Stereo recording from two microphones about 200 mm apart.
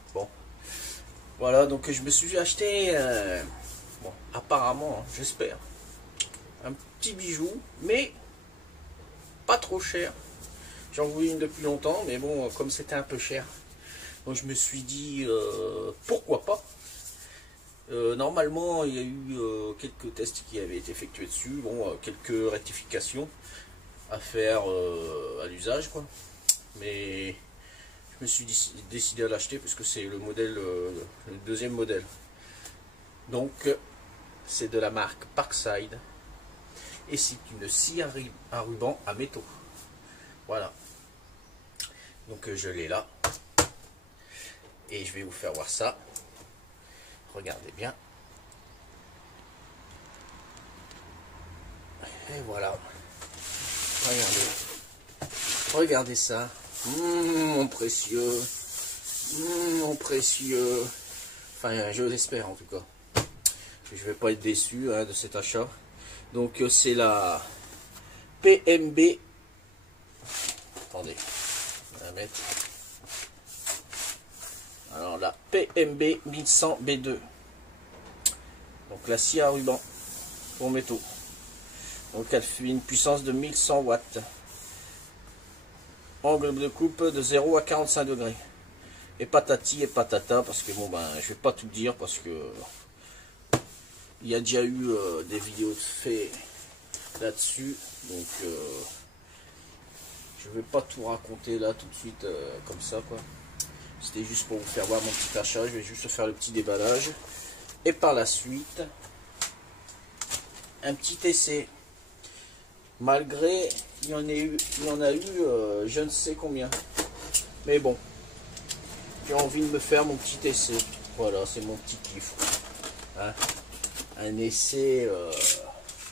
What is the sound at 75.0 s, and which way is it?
Speech, 30° right (ahead or behind).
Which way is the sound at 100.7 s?
25° right (ahead or behind).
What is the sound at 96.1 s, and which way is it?
Speech, 20° right (ahead or behind).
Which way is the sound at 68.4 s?
30° right (ahead or behind).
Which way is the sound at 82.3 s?
30° right (ahead or behind).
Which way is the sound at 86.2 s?
30° right (ahead or behind).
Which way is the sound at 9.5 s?
Centre (ahead or behind).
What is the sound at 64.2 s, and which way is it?
Speech, 25° right (ahead or behind).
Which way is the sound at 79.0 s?
30° right (ahead or behind).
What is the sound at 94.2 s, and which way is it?
Speech, 30° right (ahead or behind).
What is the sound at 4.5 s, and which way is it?
Speech, centre (ahead or behind).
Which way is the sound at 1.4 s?
5° left (ahead or behind).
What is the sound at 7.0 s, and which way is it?
Speech, centre (ahead or behind).